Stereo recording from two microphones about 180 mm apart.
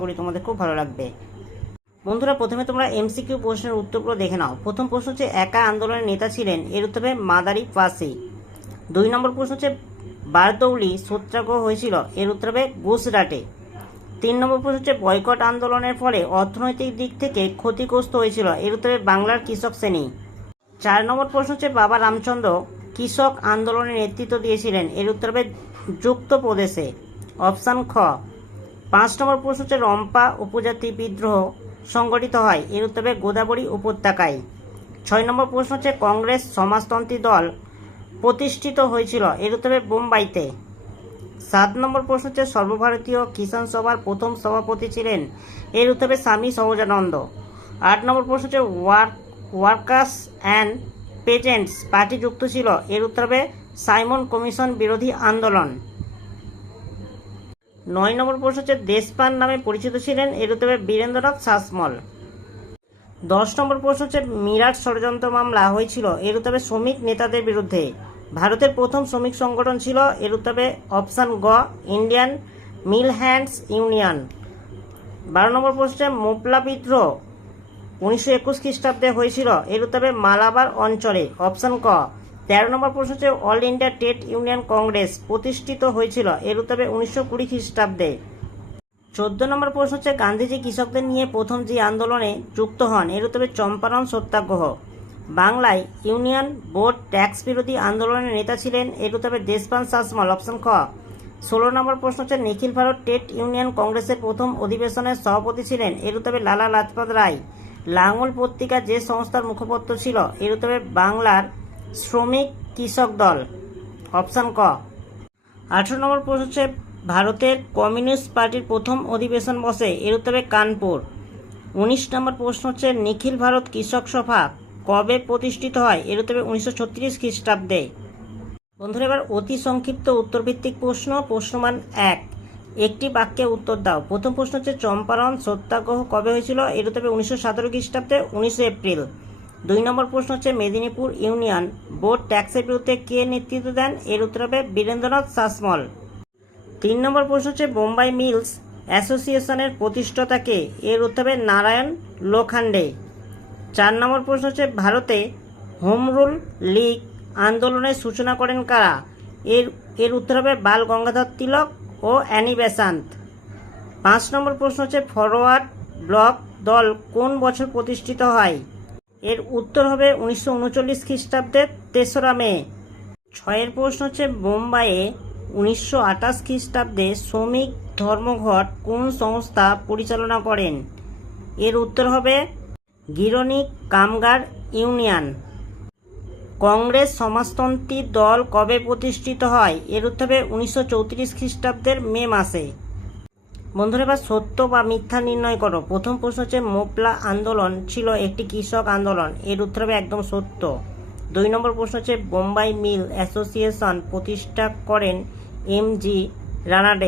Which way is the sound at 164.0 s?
15° left (ahead or behind).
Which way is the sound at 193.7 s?
10° left (ahead or behind).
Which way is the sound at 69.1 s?
15° left (ahead or behind).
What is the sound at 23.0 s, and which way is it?
Speech, 15° left (ahead or behind).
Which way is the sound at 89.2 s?
10° left (ahead or behind).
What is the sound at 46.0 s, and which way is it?
Speech, 20° left (ahead or behind).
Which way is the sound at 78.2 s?
20° left (ahead or behind).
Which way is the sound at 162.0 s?
15° left (ahead or behind).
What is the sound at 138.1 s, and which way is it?
Speech, 10° left (ahead or behind).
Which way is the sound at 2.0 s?
15° left (ahead or behind).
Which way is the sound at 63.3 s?
15° left (ahead or behind).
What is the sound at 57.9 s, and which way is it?
Speech, 20° left (ahead or behind).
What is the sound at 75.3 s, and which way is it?
Speech, 20° left (ahead or behind).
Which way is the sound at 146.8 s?
10° left (ahead or behind).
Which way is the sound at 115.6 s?
10° left (ahead or behind).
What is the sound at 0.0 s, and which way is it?
Speech, 15° left (ahead or behind).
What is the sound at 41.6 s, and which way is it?
Speech, 15° left (ahead or behind).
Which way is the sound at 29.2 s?
15° left (ahead or behind).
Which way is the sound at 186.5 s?
10° left (ahead or behind).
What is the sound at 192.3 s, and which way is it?
A man's voice, 15° left (ahead or behind).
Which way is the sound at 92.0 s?
10° left (ahead or behind).